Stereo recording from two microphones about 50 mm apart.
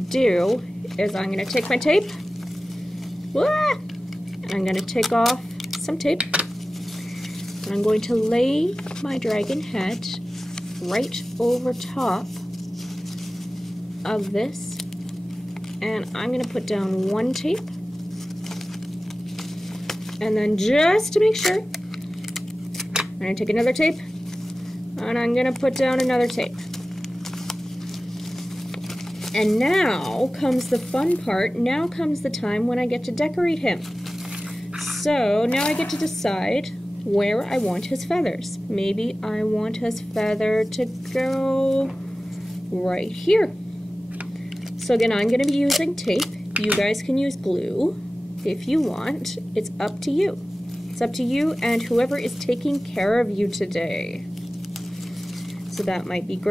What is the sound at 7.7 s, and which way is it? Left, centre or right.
Speech, centre.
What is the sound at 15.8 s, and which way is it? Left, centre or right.
Speech, centre.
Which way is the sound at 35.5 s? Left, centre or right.
Left.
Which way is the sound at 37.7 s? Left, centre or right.
Centre.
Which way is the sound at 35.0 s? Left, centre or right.
Centre.